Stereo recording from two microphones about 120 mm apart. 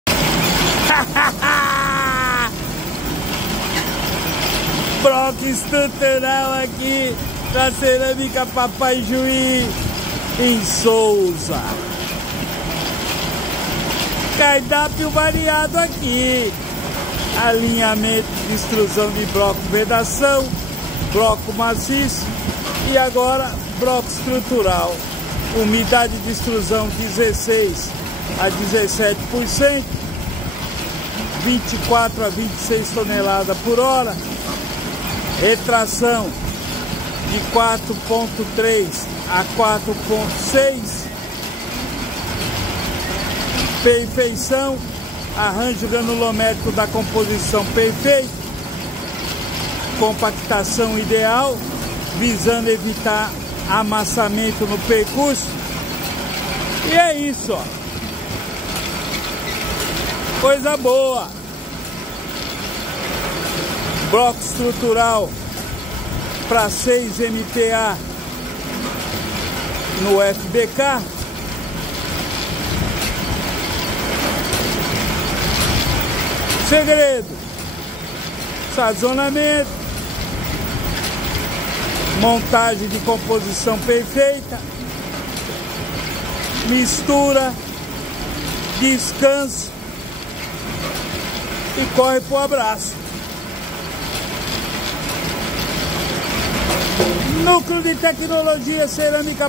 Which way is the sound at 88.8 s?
25° left (ahead or behind).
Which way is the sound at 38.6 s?
30° left (ahead or behind).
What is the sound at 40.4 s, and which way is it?
Speech, 25° left (ahead or behind).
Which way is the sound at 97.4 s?
30° left (ahead or behind).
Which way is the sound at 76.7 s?
25° left (ahead or behind).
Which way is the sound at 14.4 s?
25° left (ahead or behind).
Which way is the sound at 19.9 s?
25° left (ahead or behind).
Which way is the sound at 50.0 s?
25° left (ahead or behind).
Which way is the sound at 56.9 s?
15° left (ahead or behind).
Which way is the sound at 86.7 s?
25° left (ahead or behind).